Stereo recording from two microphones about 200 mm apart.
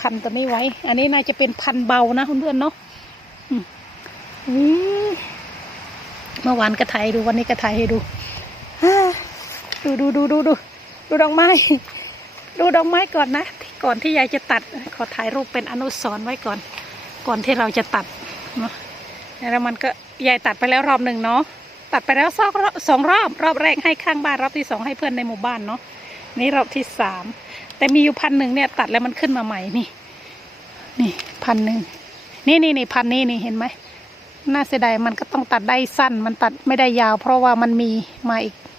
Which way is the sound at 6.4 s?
Centre (ahead or behind).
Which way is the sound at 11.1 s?
15° left (ahead or behind).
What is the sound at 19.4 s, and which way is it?
Speech, centre (ahead or behind).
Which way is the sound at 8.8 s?
15° left (ahead or behind).